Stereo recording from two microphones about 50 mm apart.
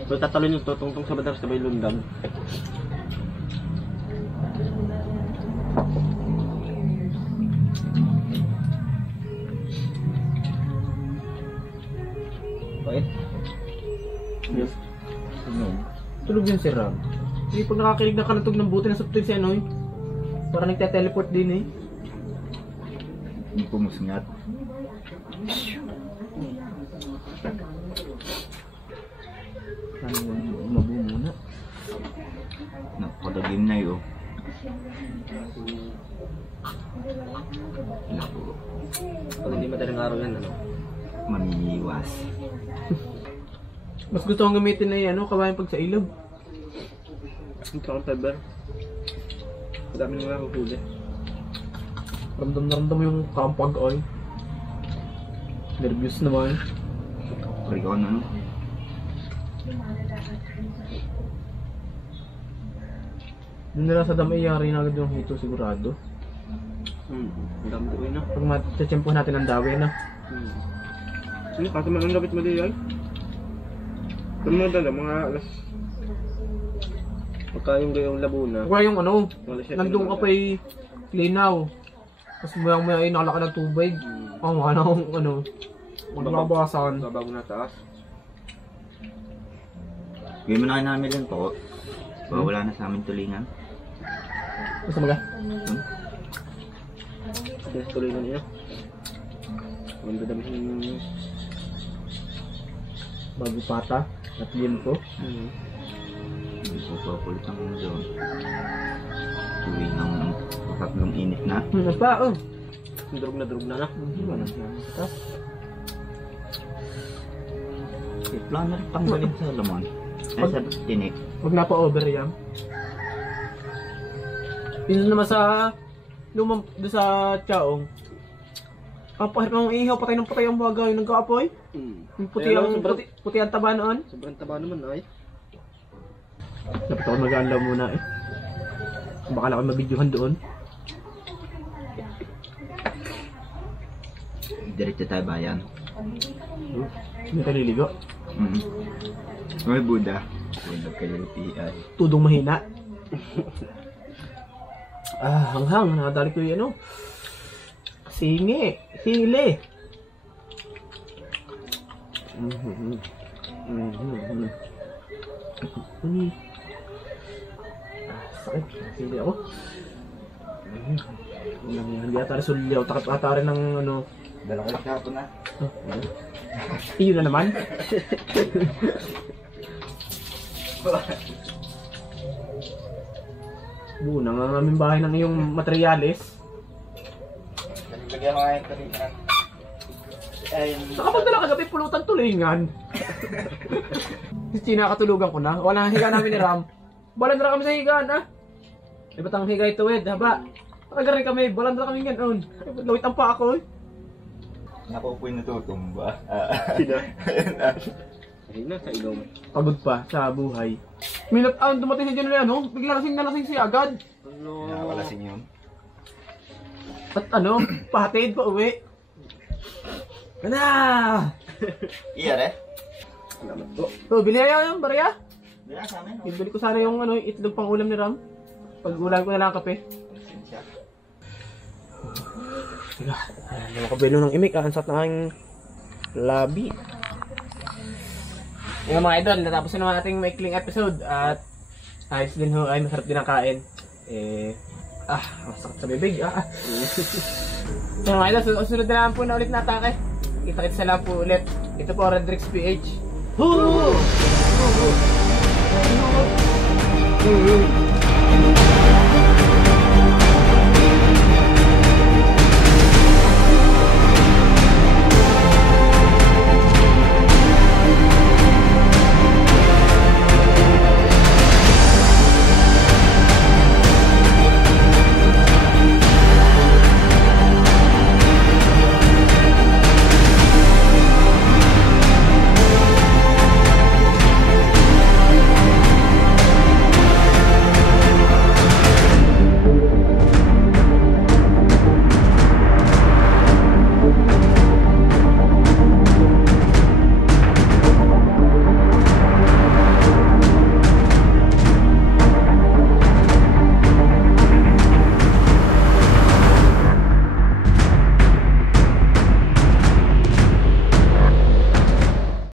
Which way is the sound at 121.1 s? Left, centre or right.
Left.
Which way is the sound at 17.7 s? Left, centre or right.
Left.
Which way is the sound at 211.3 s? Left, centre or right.
Left.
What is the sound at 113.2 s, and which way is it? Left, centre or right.
A man's voice, centre.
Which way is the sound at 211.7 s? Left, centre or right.
Left.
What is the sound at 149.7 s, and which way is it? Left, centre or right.
Speech, centre.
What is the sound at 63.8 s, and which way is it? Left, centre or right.
Speech, left.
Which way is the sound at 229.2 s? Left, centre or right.
Left.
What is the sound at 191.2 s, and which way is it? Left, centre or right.
A man's voice, left.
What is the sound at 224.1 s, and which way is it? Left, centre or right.
Speech, left.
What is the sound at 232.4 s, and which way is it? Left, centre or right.
Vehicle, left.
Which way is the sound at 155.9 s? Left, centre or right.
Left.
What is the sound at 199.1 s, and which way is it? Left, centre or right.
A man's voice, left.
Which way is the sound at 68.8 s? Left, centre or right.
Left.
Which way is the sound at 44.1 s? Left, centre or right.
Left.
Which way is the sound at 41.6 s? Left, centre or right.
Centre.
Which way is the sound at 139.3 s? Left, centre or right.
Left.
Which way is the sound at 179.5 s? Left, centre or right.
Right.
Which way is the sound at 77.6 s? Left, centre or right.
Centre.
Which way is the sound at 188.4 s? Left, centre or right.
Right.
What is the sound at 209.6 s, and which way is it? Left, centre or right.
A woman's voice, left.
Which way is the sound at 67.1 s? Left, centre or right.
Centre.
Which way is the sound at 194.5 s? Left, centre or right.
Left.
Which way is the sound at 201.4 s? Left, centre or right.
Left.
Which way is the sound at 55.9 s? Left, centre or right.
Left.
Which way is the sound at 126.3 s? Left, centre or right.
Left.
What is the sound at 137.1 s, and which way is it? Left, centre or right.
Speech, left.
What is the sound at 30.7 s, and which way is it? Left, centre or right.
Speech, centre.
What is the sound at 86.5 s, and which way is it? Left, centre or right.
A man's voice, left.